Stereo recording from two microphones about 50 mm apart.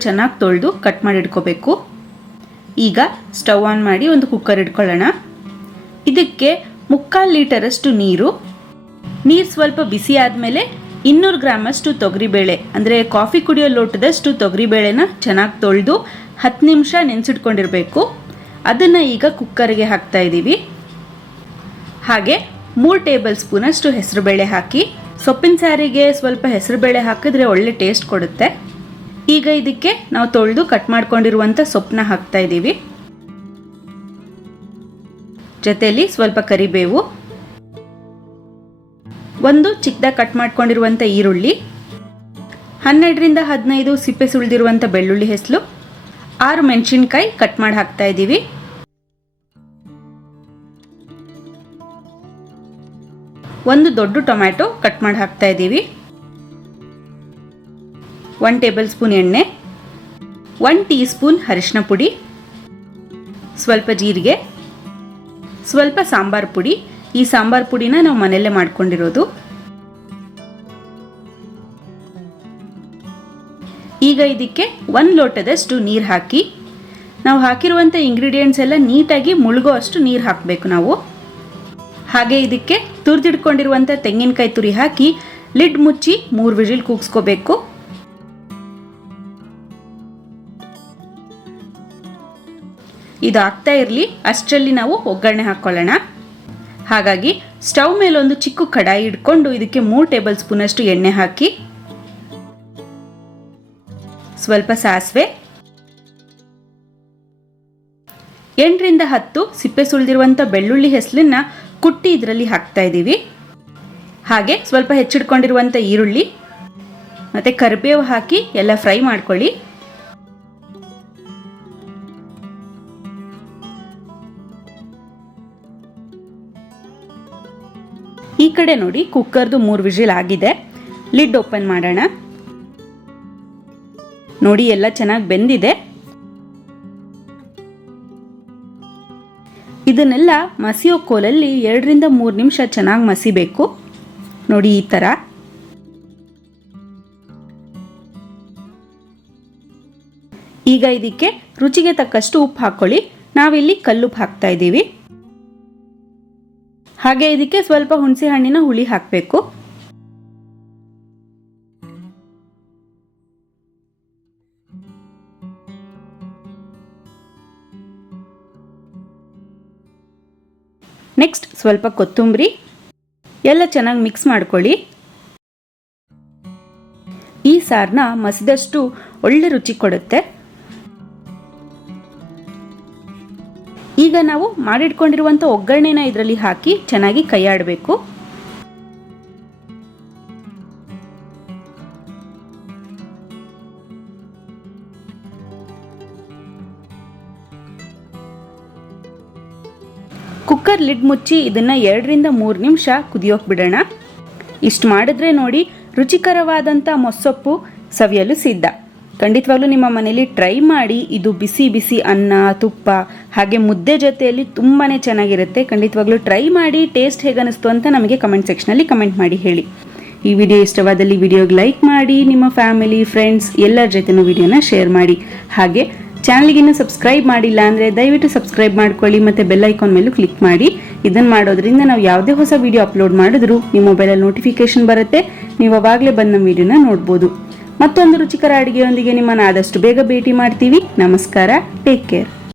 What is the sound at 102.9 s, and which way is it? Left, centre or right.
Music, right.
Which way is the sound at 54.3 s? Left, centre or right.
Left.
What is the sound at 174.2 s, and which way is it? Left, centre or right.
Speech, left.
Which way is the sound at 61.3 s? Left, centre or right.
Left.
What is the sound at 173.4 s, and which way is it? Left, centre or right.
A woman's voice, left.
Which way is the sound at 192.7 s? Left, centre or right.
Right.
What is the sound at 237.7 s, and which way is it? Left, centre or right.
A woman's voice, left.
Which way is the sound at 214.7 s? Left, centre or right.
Left.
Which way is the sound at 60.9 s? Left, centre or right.
Centre.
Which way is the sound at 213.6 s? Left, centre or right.
Centre.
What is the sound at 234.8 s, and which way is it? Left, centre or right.
A woman's voice, left.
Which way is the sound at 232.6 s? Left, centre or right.
Left.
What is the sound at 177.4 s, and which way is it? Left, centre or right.
A woman's voice, left.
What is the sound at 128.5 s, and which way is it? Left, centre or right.
Speech, left.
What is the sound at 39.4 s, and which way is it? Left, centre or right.
A woman's voice, left.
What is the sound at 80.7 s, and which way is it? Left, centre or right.
A woman's voice, left.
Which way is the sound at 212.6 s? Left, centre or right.
Left.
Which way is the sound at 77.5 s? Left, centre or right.
Centre.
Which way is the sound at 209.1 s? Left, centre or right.
Left.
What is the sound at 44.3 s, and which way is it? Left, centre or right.
Speech, centre.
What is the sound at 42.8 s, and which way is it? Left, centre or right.
A woman's voice, left.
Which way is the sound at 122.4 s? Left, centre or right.
Right.